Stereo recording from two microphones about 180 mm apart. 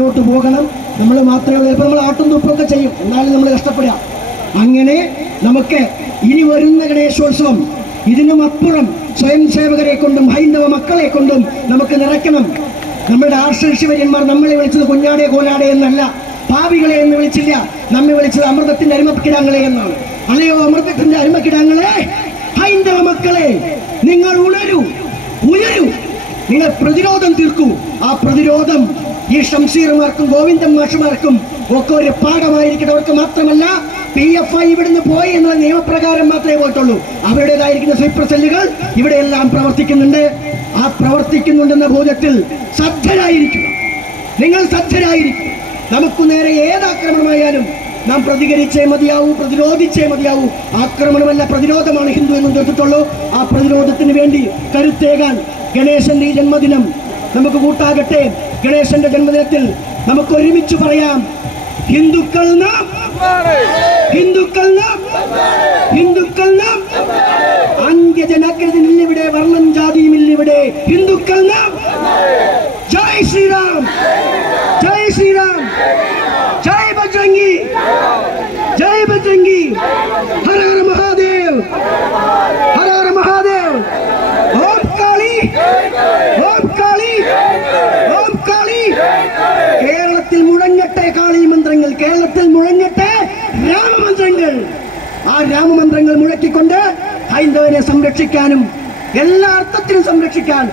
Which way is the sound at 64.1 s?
45° left (ahead or behind).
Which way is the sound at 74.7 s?
45° left (ahead or behind).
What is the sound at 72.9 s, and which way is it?
A man's voice, 50° left (ahead or behind).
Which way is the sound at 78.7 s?
45° right (ahead or behind).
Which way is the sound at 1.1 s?
45° left (ahead or behind).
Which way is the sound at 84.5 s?
40° left (ahead or behind).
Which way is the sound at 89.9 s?
45° left (ahead or behind).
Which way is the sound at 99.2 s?
45° left (ahead or behind).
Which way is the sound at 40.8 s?
50° left (ahead or behind).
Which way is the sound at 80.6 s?
65° right (ahead or behind).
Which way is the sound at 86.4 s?
45° left (ahead or behind).